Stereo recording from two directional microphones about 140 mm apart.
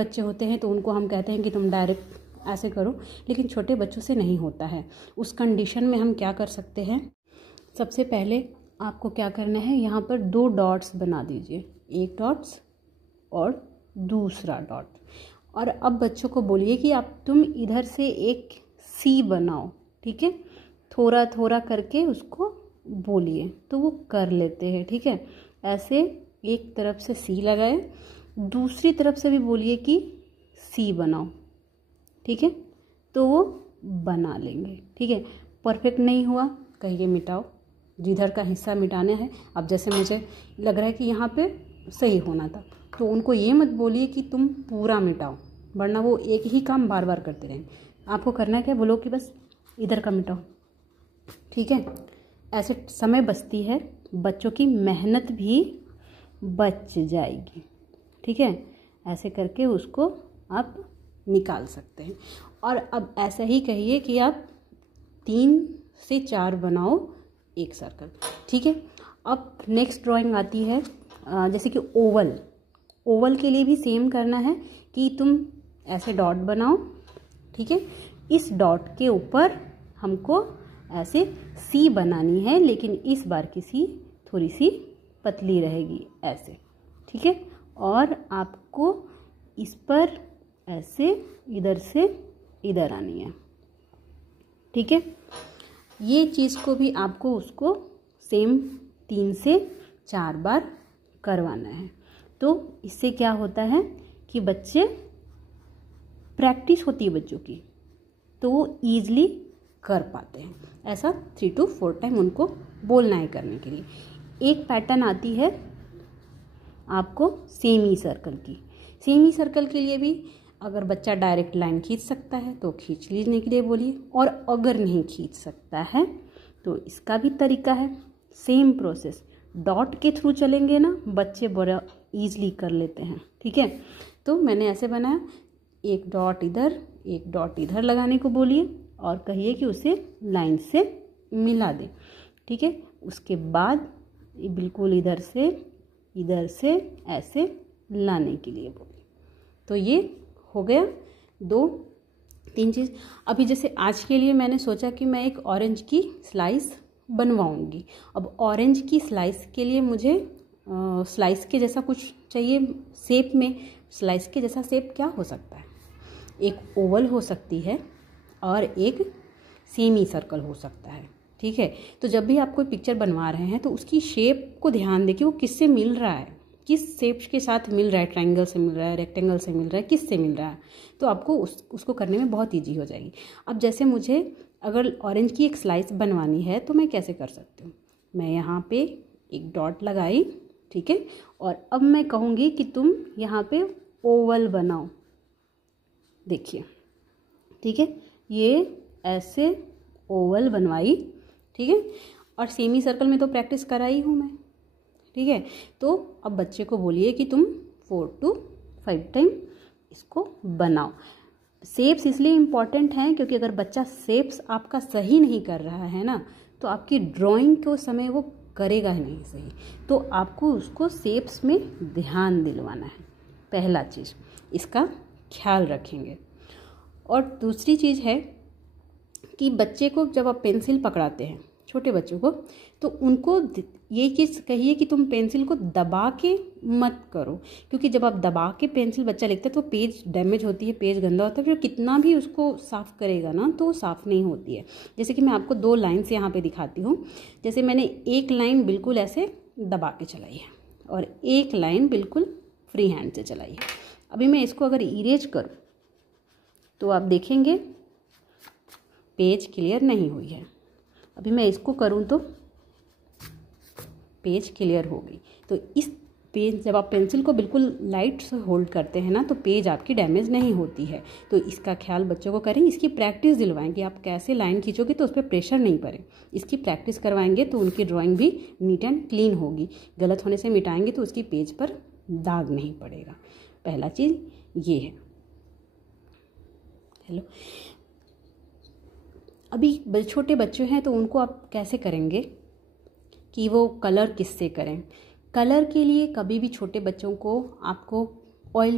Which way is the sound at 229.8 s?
35° right (ahead or behind).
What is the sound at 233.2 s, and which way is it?
A woman's voice, 40° right (ahead or behind).